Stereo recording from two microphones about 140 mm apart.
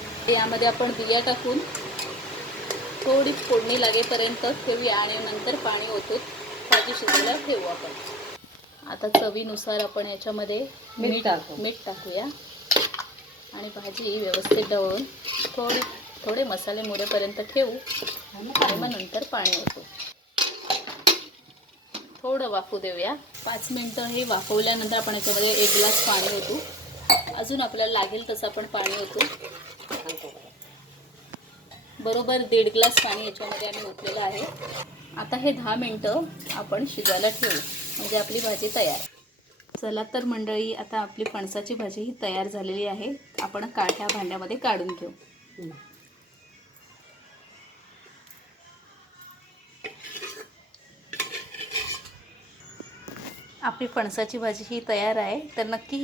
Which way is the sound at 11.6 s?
30° left (ahead or behind).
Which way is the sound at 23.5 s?
35° left (ahead or behind).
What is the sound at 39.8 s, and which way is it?
A woman's voice, 5° left (ahead or behind).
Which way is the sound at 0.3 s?
30° left (ahead or behind).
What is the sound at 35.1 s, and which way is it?
Speech, 20° left (ahead or behind).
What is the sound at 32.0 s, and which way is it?
Sizzle, 40° left (ahead or behind).